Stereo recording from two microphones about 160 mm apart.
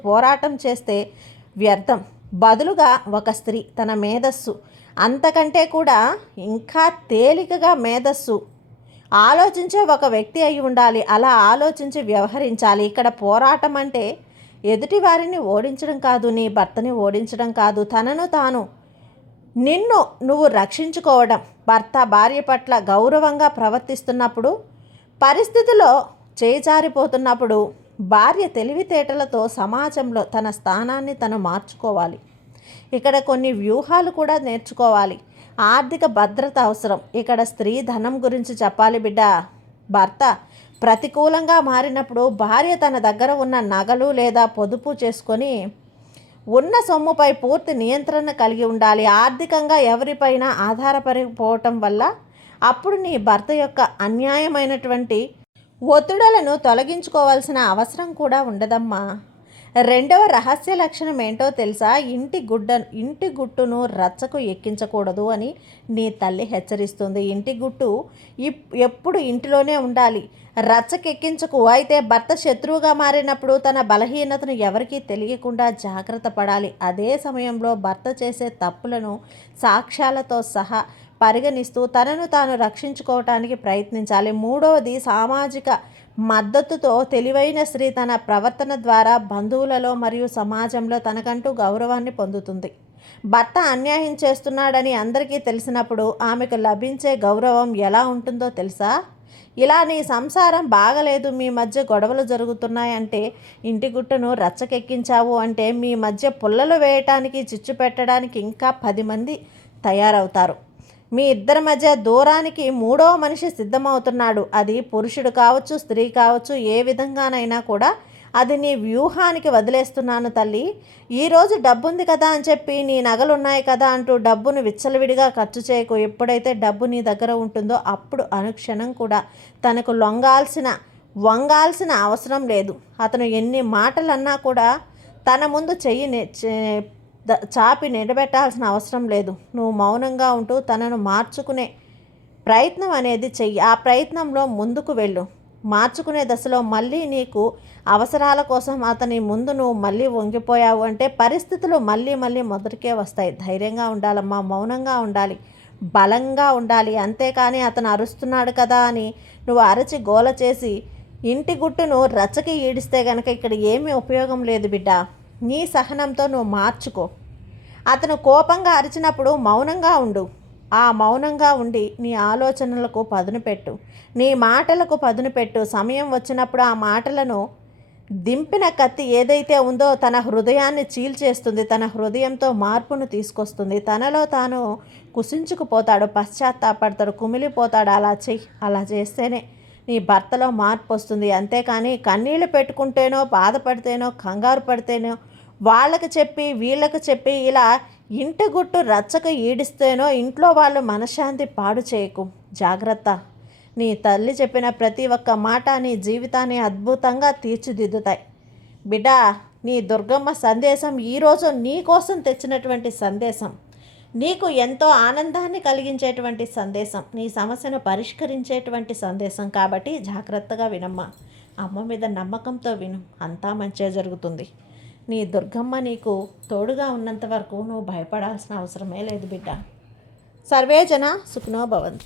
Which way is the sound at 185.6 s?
25° left (ahead or behind).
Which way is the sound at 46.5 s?
20° left (ahead or behind).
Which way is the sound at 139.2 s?
20° left (ahead or behind).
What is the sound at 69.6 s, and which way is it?
A woman's voice, 25° left (ahead or behind).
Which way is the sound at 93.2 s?
25° left (ahead or behind).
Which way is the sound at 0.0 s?
25° left (ahead or behind).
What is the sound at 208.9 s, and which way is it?
A woman's voice, 25° left (ahead or behind).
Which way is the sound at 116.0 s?
25° left (ahead or behind).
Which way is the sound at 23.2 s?
25° left (ahead or behind).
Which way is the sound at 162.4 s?
25° left (ahead or behind).